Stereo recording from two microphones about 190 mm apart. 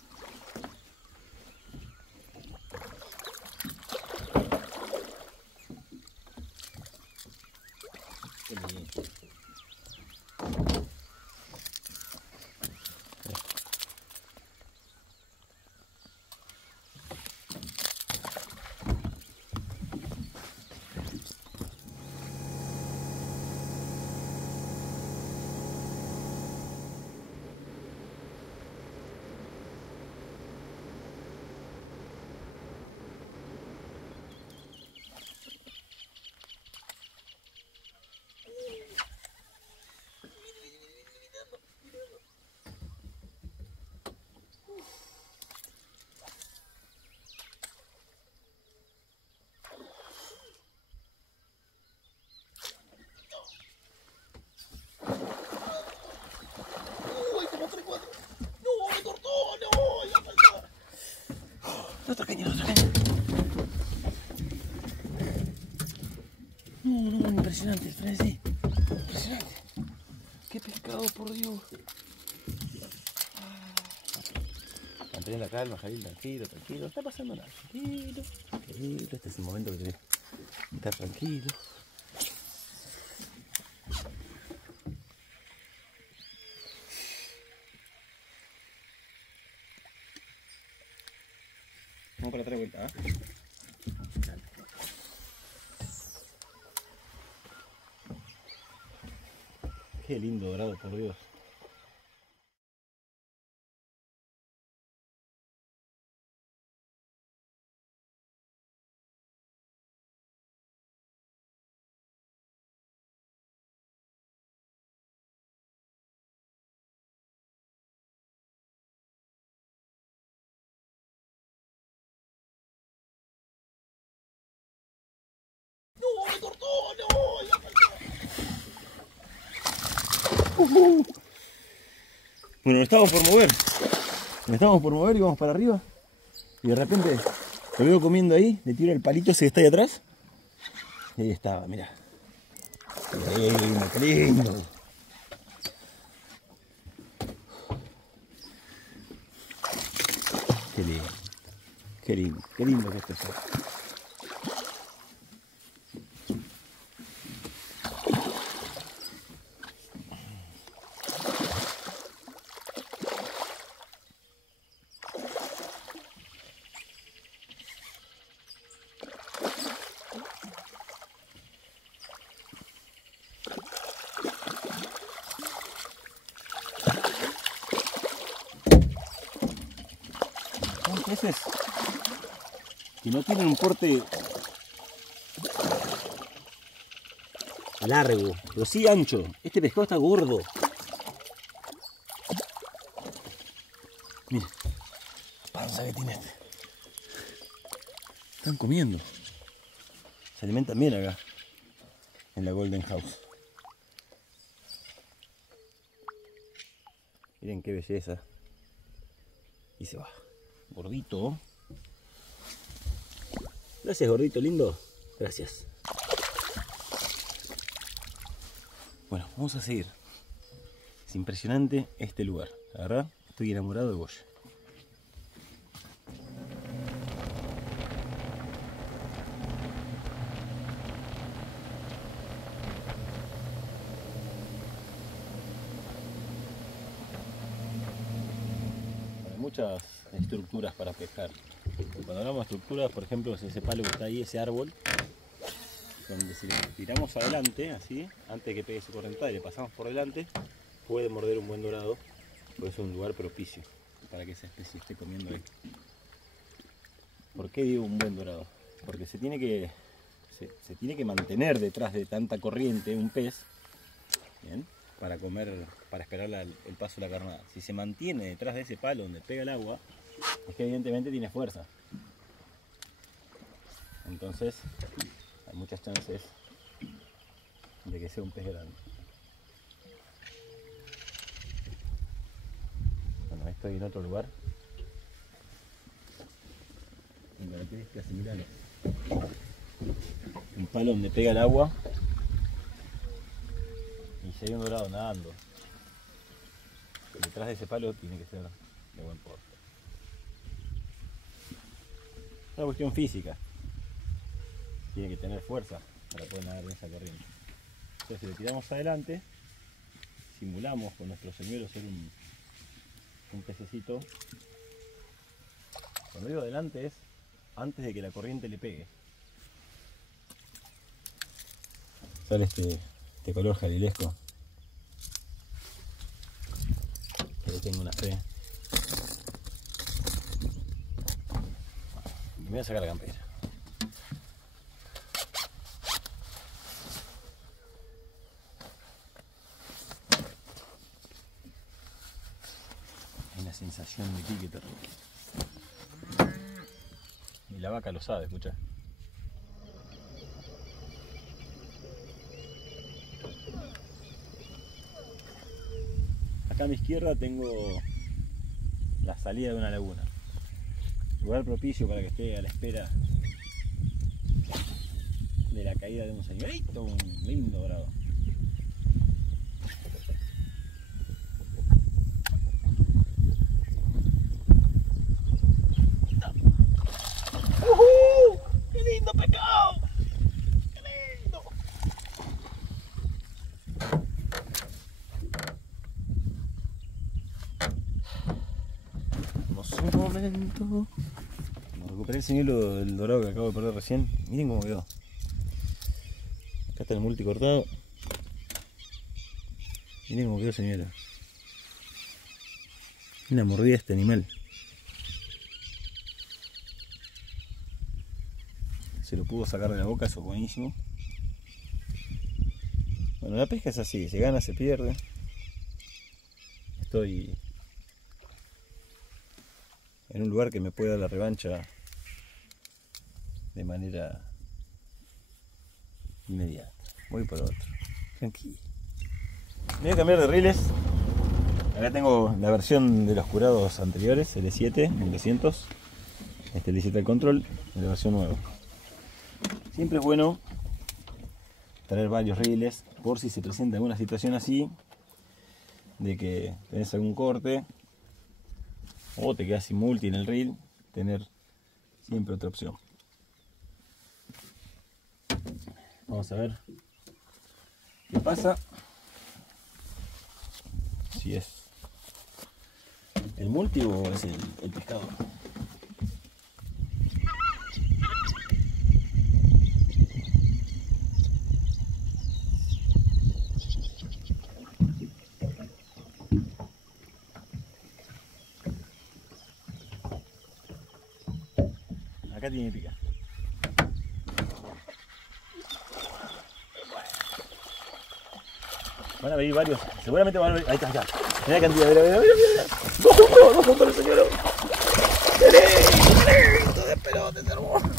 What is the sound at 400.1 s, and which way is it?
Speech, 40° left (ahead or behind).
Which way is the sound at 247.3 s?
35° left (ahead or behind).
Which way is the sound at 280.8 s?
55° right (ahead or behind).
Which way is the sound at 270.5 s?
5° left (ahead or behind).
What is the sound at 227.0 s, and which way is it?
Vehicle, centre (ahead or behind).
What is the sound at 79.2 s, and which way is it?
Speech, 10° left (ahead or behind).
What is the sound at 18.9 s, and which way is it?
Rowboat, 15° right (ahead or behind).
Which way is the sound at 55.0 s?
5° right (ahead or behind).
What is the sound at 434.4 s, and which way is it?
Speech, 30° right (ahead or behind).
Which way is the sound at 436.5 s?
35° right (ahead or behind).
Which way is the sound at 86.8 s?
60° left (ahead or behind).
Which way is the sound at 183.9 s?
15° left (ahead or behind).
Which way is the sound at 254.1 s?
60° left (ahead or behind).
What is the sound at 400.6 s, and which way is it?
Speech, 60° left (ahead or behind).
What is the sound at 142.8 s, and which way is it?
Rowboat, 15° right (ahead or behind).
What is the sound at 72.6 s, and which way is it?
Coin, 15° left (ahead or behind).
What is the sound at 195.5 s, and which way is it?
Speech, 20° left (ahead or behind).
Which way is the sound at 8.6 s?
5° right (ahead or behind).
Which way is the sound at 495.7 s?
10° left (ahead or behind).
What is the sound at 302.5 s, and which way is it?
Speech, 5° left (ahead or behind).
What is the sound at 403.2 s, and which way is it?
Speech, 80° left.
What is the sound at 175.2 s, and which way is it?
Trickle, centre (ahead or behind).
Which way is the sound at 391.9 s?
15° left (ahead or behind).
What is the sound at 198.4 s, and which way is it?
Speech, 70° left (ahead or behind).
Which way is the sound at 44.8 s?
25° left (ahead or behind).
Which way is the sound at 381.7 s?
35° left (ahead or behind).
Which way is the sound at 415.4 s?
45° right (ahead or behind).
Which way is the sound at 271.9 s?
10° right (ahead or behind).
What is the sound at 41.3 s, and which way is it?
Vehicle, 35° left (ahead or behind).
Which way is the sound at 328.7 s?
15° right (ahead or behind).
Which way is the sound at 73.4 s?
10° left (ahead or behind).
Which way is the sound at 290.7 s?
40° right (ahead or behind).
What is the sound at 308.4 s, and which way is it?
Speech, 50° right (ahead or behind).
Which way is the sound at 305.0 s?
5° left (ahead or behind).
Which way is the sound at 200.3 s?
10° left (ahead or behind).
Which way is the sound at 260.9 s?
5° left (ahead or behind).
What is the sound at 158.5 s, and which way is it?
Boat, 5° left (ahead or behind).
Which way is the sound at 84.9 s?
50° left (ahead or behind).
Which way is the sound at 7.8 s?
Centre (ahead or behind).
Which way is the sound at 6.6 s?
Centre (ahead or behind).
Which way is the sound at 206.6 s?
75° left (ahead or behind).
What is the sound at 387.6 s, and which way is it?
Mechanisms, 5° left (ahead or behind).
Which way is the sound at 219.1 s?
10° left (ahead or behind).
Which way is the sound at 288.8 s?
45° right (ahead or behind).